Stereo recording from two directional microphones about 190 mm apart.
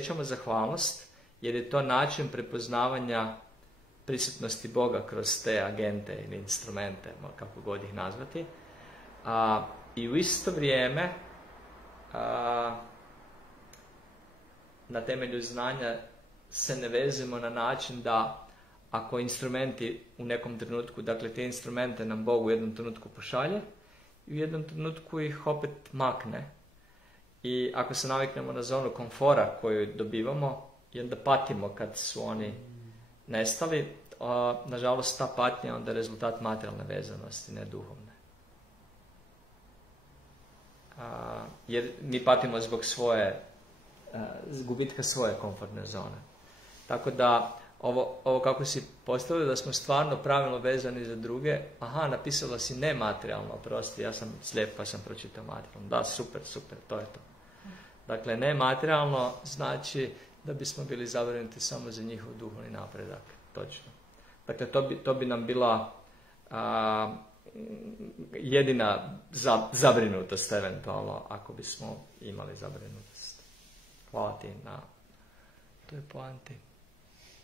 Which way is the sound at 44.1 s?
30° left (ahead or behind).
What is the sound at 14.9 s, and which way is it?
A man's voice, 10° right (ahead or behind).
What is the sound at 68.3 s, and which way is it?
A man's voice, 5° left (ahead or behind).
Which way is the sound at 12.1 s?
5° right (ahead or behind).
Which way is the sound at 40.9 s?
Centre (ahead or behind).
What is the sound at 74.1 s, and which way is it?
A man's voice, 10° left (ahead or behind).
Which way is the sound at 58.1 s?
5° left (ahead or behind).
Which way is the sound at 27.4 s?
Centre (ahead or behind).